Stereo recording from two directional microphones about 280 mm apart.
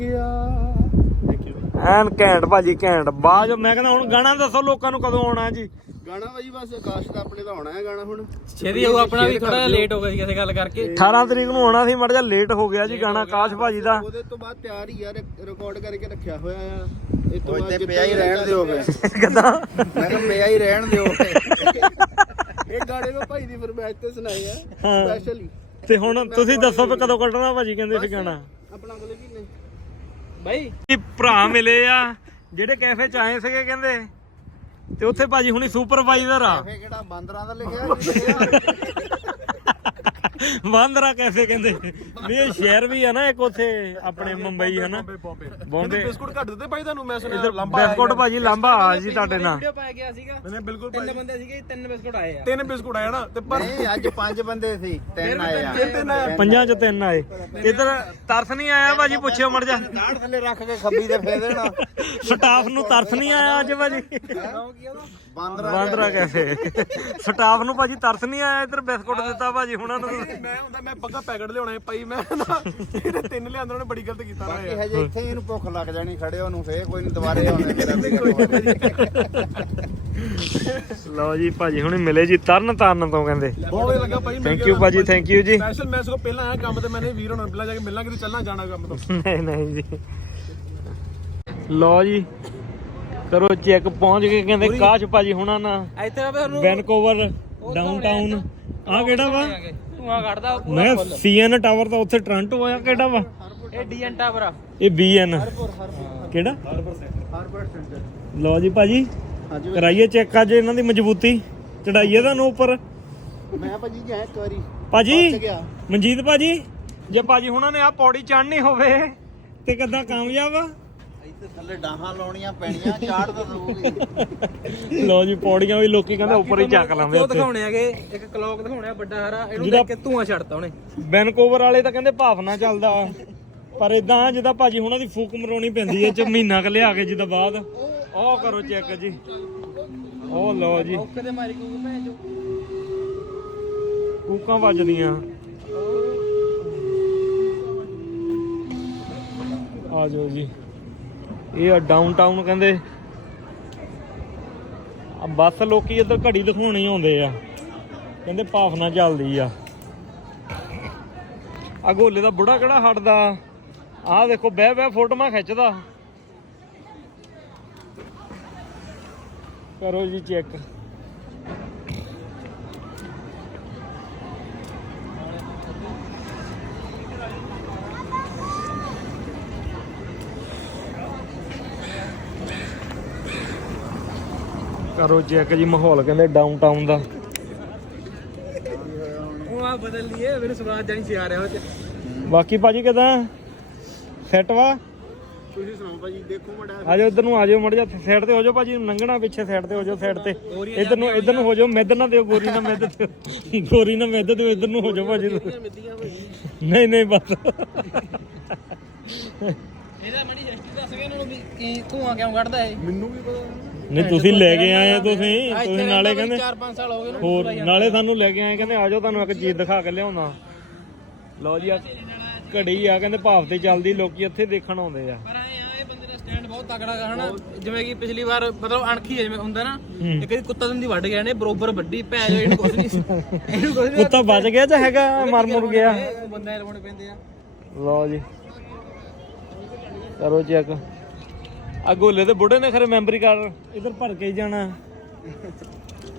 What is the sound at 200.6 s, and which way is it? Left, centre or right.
A man's voice, right.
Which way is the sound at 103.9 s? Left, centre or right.
Centre.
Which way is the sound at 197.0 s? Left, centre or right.
Centre.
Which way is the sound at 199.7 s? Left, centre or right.
Right.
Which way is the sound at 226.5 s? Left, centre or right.
Right.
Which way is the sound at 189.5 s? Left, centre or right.
Centre.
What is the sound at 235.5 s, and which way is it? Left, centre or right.
A man's voice, right.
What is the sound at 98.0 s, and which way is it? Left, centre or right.
Speech, centre.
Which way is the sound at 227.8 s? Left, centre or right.
Centre.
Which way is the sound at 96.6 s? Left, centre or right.
Right.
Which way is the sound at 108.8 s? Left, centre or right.
Centre.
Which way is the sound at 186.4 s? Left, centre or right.
Centre.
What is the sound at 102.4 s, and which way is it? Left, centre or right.
Speech, right.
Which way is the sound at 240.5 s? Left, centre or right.
Centre.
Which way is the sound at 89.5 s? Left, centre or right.
Centre.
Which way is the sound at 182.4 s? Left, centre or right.
Centre.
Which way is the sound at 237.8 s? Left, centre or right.
Right.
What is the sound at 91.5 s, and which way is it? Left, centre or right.
Speech, centre.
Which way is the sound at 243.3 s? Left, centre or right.
Right.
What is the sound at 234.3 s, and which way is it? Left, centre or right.
A man's voice, right.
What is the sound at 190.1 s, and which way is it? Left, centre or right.
Speech, centre.